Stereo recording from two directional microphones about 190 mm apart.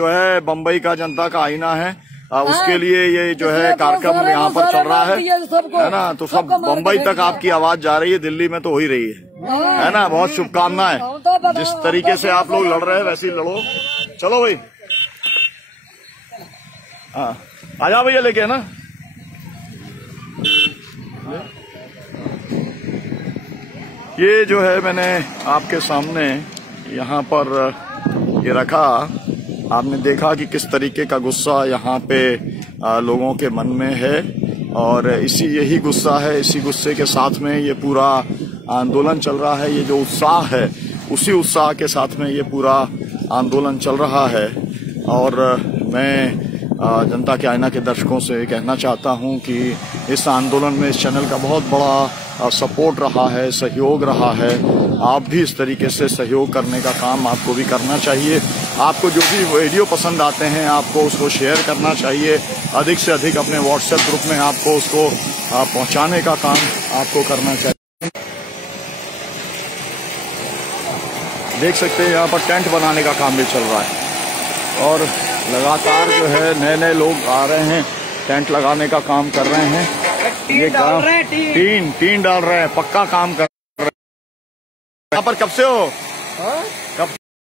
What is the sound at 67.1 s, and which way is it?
Speech, 50° left (ahead or behind).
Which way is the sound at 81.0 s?
40° left (ahead or behind).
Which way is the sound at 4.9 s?
5° left (ahead or behind).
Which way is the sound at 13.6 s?
Centre (ahead or behind).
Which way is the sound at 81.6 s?
5° left (ahead or behind).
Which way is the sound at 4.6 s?
10° right (ahead or behind).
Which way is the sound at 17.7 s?
10° left (ahead or behind).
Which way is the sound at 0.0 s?
10° left (ahead or behind).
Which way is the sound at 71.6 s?
Centre (ahead or behind).